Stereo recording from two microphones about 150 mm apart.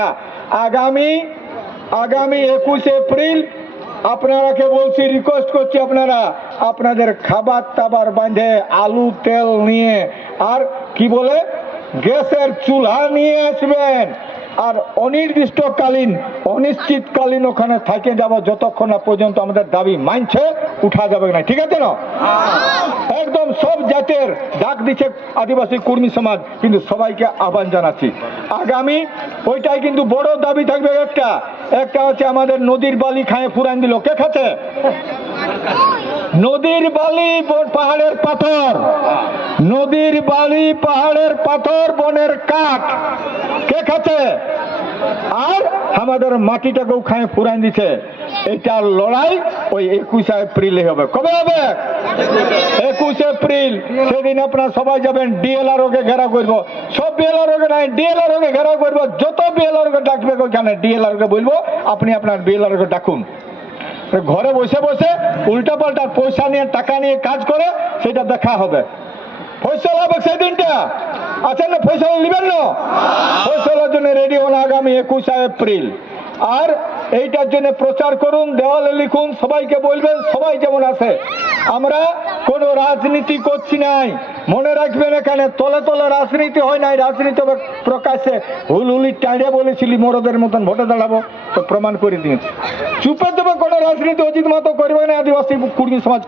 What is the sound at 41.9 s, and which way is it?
A man's voice, 10° right (ahead or behind).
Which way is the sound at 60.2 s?
Centre (ahead or behind).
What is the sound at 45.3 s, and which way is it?
A man's voice, 10° right (ahead or behind).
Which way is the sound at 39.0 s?
Centre (ahead or behind).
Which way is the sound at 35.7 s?
15° right (ahead or behind).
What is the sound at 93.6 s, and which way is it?
A man's voice, 10° right (ahead or behind).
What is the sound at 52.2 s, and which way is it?
Speech, 15° left (ahead or behind).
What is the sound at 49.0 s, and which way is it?
A man's voice, 5° right (ahead or behind).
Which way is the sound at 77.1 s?
5° right (ahead or behind).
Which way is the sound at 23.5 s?
10° right (ahead or behind).